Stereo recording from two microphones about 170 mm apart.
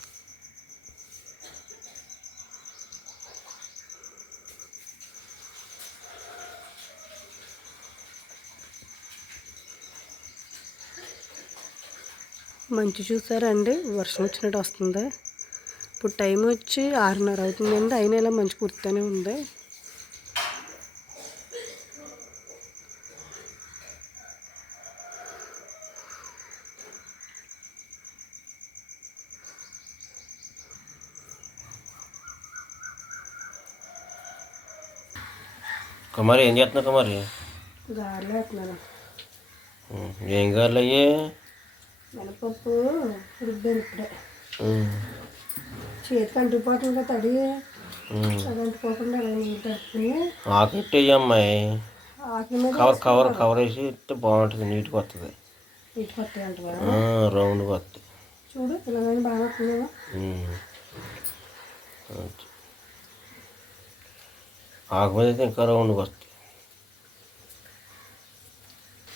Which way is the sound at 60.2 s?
Centre (ahead or behind).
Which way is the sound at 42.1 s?
30° left (ahead or behind).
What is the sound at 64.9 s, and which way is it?
Speech, centre (ahead or behind).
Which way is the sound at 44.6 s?
Centre (ahead or behind).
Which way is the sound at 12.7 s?
Centre (ahead or behind).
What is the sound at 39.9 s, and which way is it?
Speech, 5° left (ahead or behind).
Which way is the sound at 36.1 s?
5° left (ahead or behind).